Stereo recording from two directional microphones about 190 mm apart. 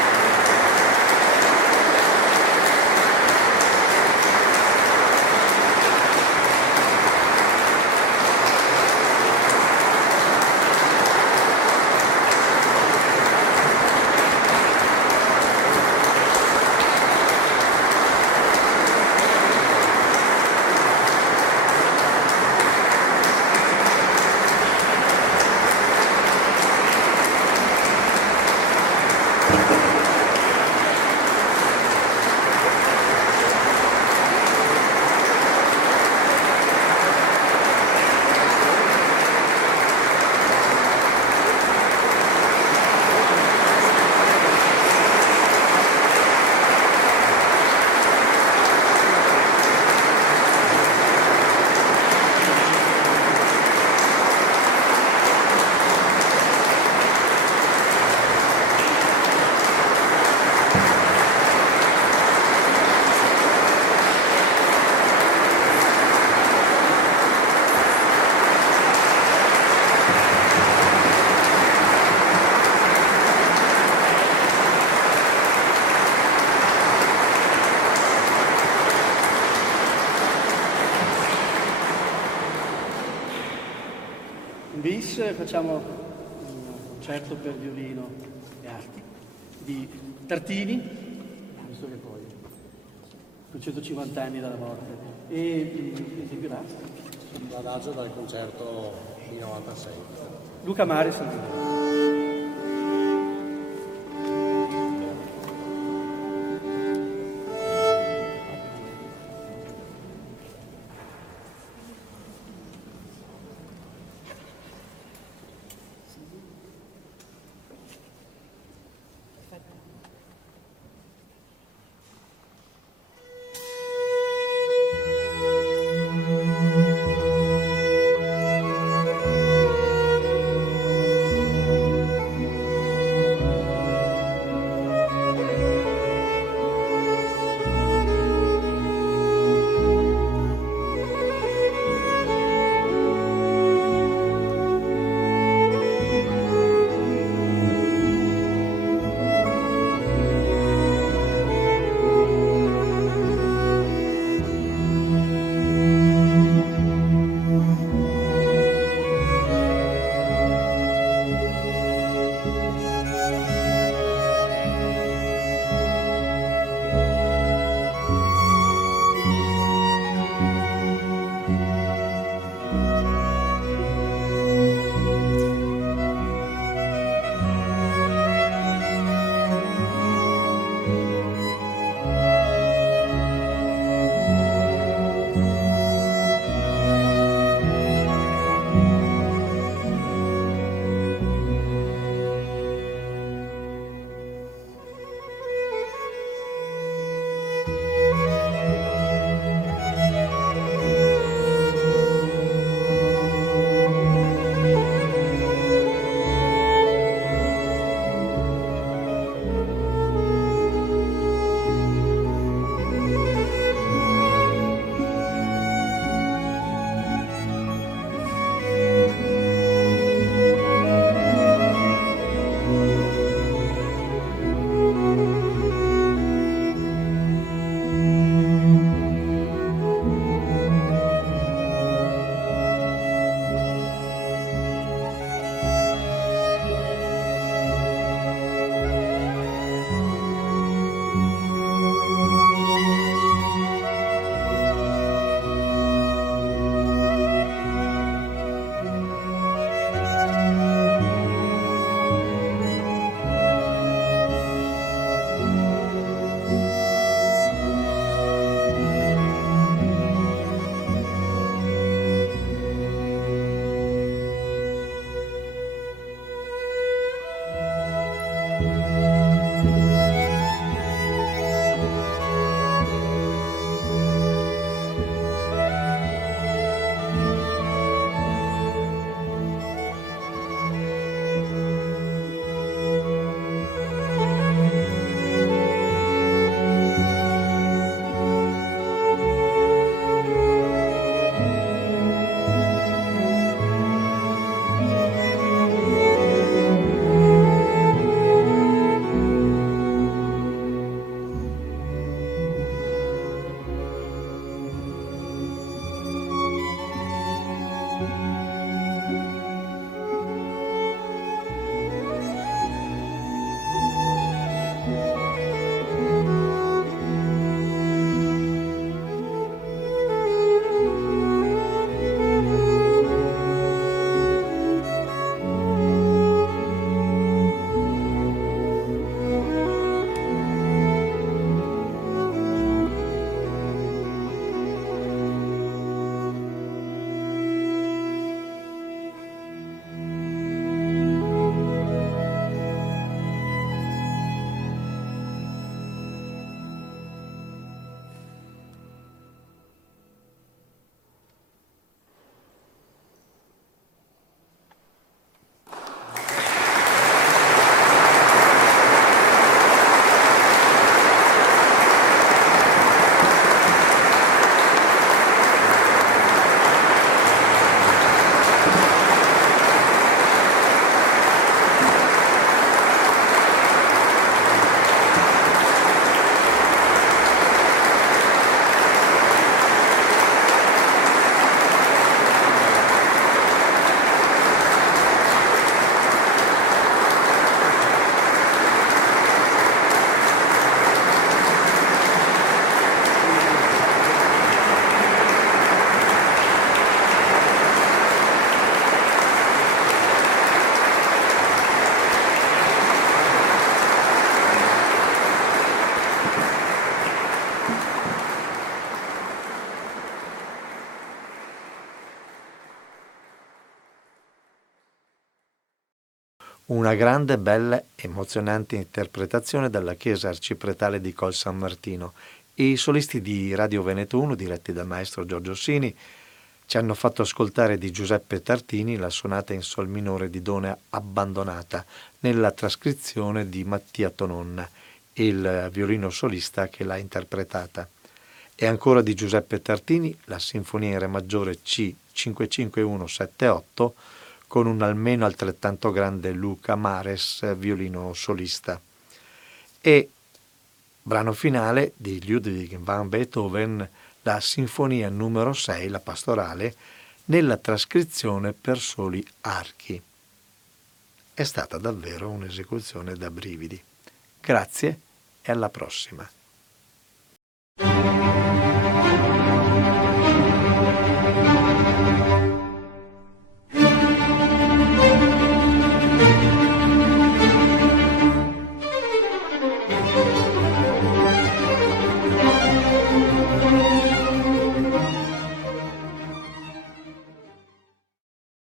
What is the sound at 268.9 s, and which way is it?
Music, 15° right (ahead or behind).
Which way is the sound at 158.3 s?
15° right (ahead or behind).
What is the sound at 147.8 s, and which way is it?
Music, 15° right (ahead or behind).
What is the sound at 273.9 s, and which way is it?
Music, 15° right (ahead or behind).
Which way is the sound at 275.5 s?
15° right (ahead or behind).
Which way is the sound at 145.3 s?
15° right (ahead or behind).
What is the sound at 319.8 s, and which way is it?
Music, 15° right (ahead or behind).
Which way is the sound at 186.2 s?
15° right (ahead or behind).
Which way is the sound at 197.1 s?
15° right (ahead or behind).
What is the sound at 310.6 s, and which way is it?
Music, 15° right (ahead or behind).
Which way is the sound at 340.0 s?
15° right (ahead or behind).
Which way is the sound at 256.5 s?
15° right (ahead or behind).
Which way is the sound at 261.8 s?
15° right (ahead or behind).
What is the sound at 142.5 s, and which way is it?
Music, 15° right (ahead or behind).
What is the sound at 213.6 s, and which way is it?
Music, 15° right (ahead or behind).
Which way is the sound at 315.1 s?
15° right (ahead or behind).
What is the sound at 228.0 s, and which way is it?
Music, 15° right (ahead or behind).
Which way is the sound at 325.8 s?
15° right (ahead or behind).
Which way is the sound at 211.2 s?
15° right (ahead or behind).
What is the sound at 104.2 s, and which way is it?
Music, 15° right (ahead or behind).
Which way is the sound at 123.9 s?
15° right (ahead or behind).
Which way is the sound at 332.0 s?
15° right (ahead or behind).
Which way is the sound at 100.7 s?
10° left (ahead or behind).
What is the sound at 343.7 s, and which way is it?
Music, 15° right (ahead or behind).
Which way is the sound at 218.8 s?
15° right (ahead or behind).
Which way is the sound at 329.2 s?
15° right (ahead or behind).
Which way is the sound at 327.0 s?
15° right (ahead or behind).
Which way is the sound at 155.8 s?
15° right (ahead or behind).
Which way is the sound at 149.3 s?
15° right (ahead or behind).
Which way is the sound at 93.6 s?
10° left (ahead or behind).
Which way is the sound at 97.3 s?
20° right (ahead or behind).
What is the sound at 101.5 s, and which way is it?
Music, 15° right (ahead or behind).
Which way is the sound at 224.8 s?
15° right (ahead or behind).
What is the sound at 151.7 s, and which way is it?
Cello, 15° right (ahead or behind).